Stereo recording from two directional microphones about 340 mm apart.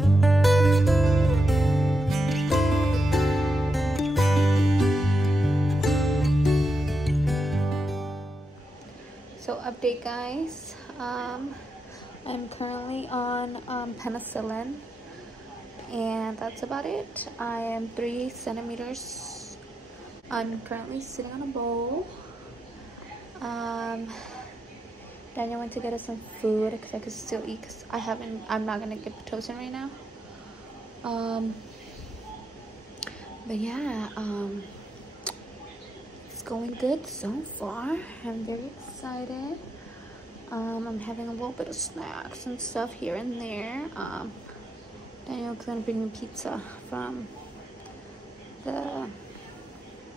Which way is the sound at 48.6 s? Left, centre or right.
Centre.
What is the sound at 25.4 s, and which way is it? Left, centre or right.
A woman's voice, centre.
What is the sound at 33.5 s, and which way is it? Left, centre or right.
Speech, centre.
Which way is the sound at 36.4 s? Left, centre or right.
Centre.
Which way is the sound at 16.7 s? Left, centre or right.
Centre.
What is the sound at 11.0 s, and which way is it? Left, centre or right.
Speech, centre.